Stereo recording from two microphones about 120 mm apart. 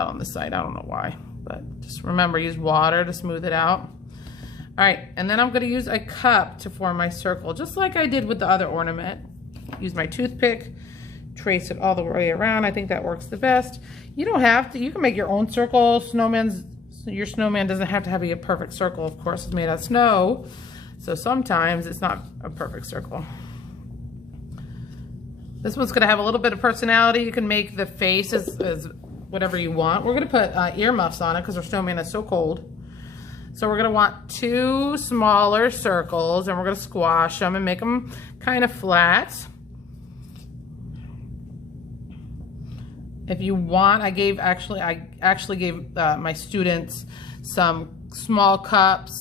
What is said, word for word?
on this side. I don't know why, but just remember, use water to smooth it out. All right, and then I'm going to use a cup to form my circle, just like I did with the other ornament. Use my toothpick, trace it all the way around. I think that works the best. You don't have to. You can make your own circle. Snowman's your snowman doesn't have to have a perfect circle. Of course, it's made out of snow, so sometimes it's not a perfect circle. This one's going to have a little bit of personality. You can make the face as, as whatever you want. We're going to put uh, earmuffs on it because our snowman is so cold. So we're going to want two smaller circles, and we're going to squash them and make them kind of flat. If you want, I gave actually I actually gave uh, my students some small cups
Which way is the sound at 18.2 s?
40° left (ahead or behind).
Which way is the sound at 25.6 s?
30° left (ahead or behind).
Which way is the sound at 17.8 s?
20° left (ahead or behind).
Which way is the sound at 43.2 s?
40° left (ahead or behind).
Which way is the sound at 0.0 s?
30° left (ahead or behind).